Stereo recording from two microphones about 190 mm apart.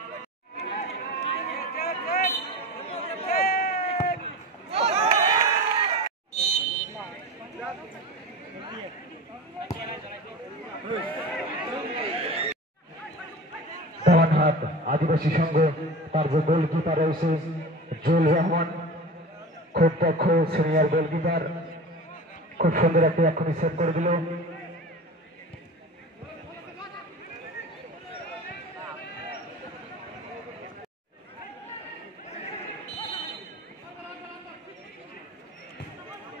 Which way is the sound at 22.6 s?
45° right (ahead or behind).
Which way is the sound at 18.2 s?
45° right (ahead or behind).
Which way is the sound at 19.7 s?
55° right (ahead or behind).